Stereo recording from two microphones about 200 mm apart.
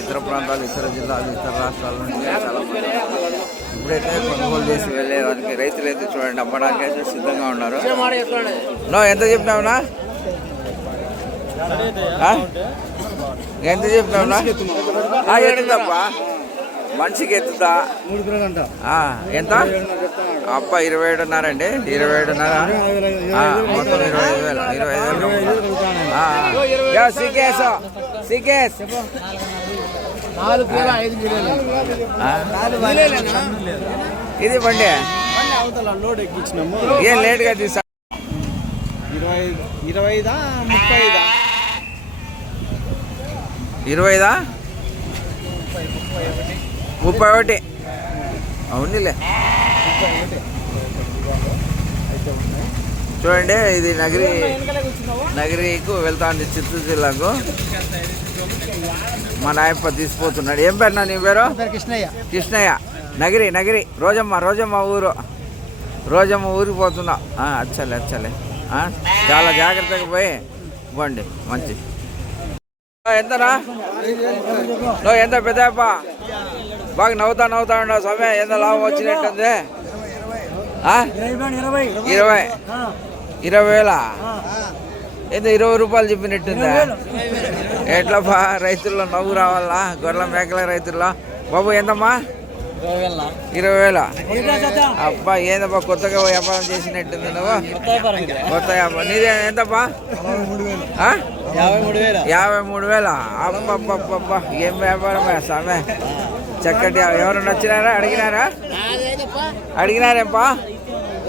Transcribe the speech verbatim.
ఇతర ప్రాంతాలు, ఇతర జిల్లాలు, ఇతర రాష్ట్రాల నుంచి ఇప్పుడైతే కొనుగోలు చేసి వెళ్ళే వారికి రైతులు అయితే చూడండి అమ్మడానికి అయితే సిద్ధంగా ఉన్నారు. నో ఎంత చెప్పినావునా ఎంత చెప్పినావునా ఎత్తుదప్పా మనిషికి ఎత్తుతా ఎంత అబ్బా ఇరవై ఏడున్నారండి ఇరవై ఏడున్నర మొత్తం ఇరవై ఐదు వేలు ఇరవై ఐదు వేలు సికేస్ సికేస్ ఇది బండి ఏం లేట్గా తీసా ఇరవై ఇరవై ఐదా ముప్పై ఐదా ఇరవై ఐదా ముప్పై ఒకటి అవునులే. చూడండి ఇది నగిరి నగిరికి వెళ్తాండి చిత్తూరు జిల్లాకు. మా నాయప్ప తీసిపోతున్నాడు. ఏం పేరు నా నీ పేరు? కృష్ణయ్య. కృష్ణయ్య నగిరి నగిరి రోజమ్మ రోజమ్మ ఊరు రోజమ్మ ఊరికి పోతున్నా. అచ్చలే అచ్చలే చాలా జాగ్రత్తగా పోయి ఇవ్వండి మంచి. ఎంతనా నువ్వు ఎంత పెద్దప్ప బాగా నవ్వుతా నవ్వుతా ఉండవు సమయం ఎంత లాభం వచ్చినట్టుంది? ఇరవై ఇరవై వేల ఎంత ఇరవై రూపాయలు చెప్పినట్టుందా? ఎట్లా బా రైతుల్లో నవ్వు రావాలా గొర్రెల మేకల రైతుల్లో? బాబు ఎంతమ్మా? ఇరవై వేల అబ్బా ఏందబ్బా కొత్తగా వ్యాపారం చేసినట్టుంది నువ్వు. కొత్త వ్యాపారం నీదే ఎంతబ్బా? యాభై మూడు వేల అబ్బబ్బబ్బబ్బా ఏం వ్యాపారమే సామె చక్కటి. ఎవరన్నా వచ్చినారా? అడిగినారా? అడిగినారేపా?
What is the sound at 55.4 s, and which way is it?
Speech, centre (ahead or behind).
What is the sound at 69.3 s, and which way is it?
Speech, 10° left (ahead or behind).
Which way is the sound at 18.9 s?
10° left (ahead or behind).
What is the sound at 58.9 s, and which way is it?
Speech, 50° right (ahead or behind).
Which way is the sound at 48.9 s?
15° left (ahead or behind).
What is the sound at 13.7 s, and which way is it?
Speech, centre (ahead or behind).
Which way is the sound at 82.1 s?
5° left (ahead or behind).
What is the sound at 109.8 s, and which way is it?
Speech, 5° right (ahead or behind).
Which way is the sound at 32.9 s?
45° left (ahead or behind).